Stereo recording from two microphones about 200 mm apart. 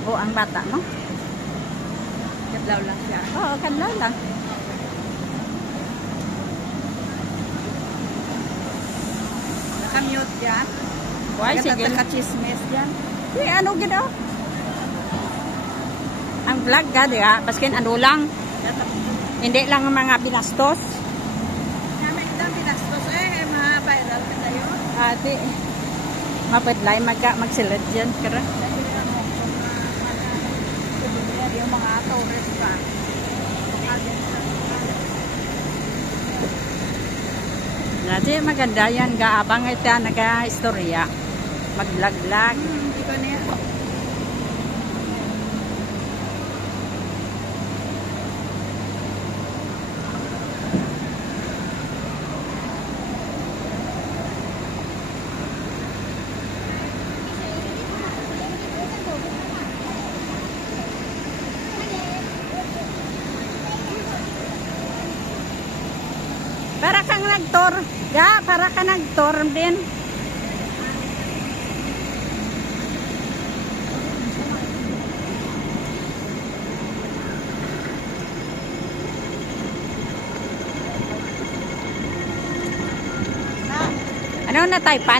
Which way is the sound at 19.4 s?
5° left (ahead or behind).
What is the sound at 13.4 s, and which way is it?
Speech, 15° left (ahead or behind).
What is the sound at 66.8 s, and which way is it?
Speech, 10° right (ahead or behind).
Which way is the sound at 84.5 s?
5° left (ahead or behind).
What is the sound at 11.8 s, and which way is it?
A woman's voice, 60° right (ahead or behind).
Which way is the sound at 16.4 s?
15° left (ahead or behind).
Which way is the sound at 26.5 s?
15° right (ahead or behind).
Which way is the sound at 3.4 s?
15° left (ahead or behind).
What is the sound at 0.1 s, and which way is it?
Speech, 15° left (ahead or behind).